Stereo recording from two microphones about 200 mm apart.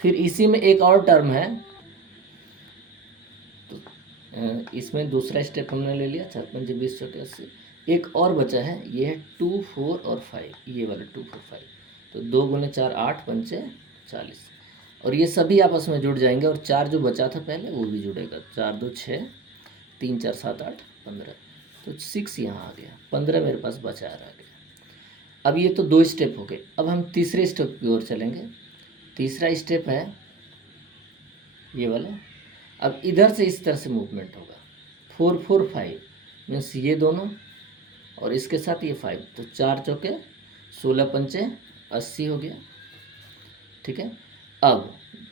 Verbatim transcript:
फिर इसी में एक और टर्म है, तो इसमें दूसरा स्टेप हमने ले लिया, चार पंजे बीस चौके अस्सी। एक और बचा है, ये है टू फोर और फाइव, ये वाला टू फोर फाइव। तो दो गुने चार आठ, पंचे चालीस, और ये सभी आपस में जुड़ जाएंगे और चार जो बचा था पहले वो भी जुड़ेगा। चार दो छः, तीन चार सात आठ पंद्रह, तो सिक्स यहाँ आ गया, पंद्रह मेरे पास बचा रह गया। अब ये तो दो स्टेप हो गए। अब हम तीसरे स्टेप की ओर चलेंगे। तीसरा स्टेप है ये वाला। अब इधर से इस तरह से मूवमेंट होगा, फोर फोर फाइव मीन्स ये दोनों और इसके साथ ये फाइव, तो चार चौके सोलह पंचे अस्सी हो गया, ठीक है। अब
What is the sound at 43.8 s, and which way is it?
Speech, 45° right (ahead or behind).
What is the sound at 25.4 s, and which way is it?
Speech, 45° right (ahead or behind).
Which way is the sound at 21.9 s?
50° right (ahead or behind).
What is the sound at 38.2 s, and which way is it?
Speech, 50° right (ahead or behind).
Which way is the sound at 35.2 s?
50° right (ahead or behind).